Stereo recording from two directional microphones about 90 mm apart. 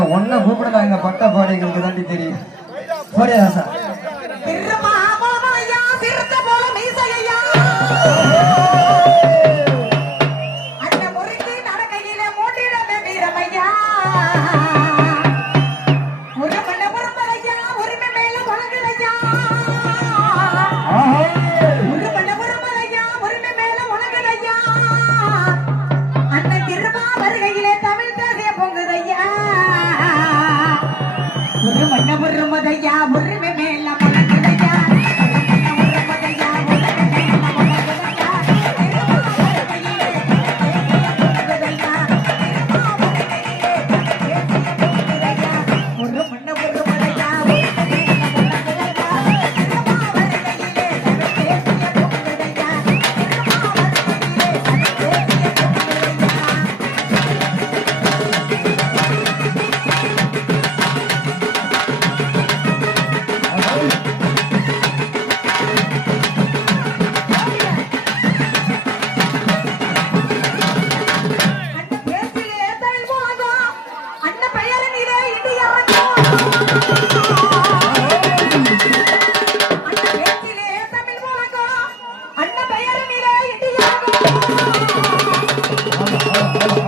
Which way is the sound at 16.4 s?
25° left (ahead or behind).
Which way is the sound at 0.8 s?
35° left (ahead or behind).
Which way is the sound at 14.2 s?
15° left (ahead or behind).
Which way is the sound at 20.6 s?
15° left (ahead or behind).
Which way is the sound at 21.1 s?
25° left (ahead or behind).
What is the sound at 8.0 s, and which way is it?
Music, 40° left (ahead or behind).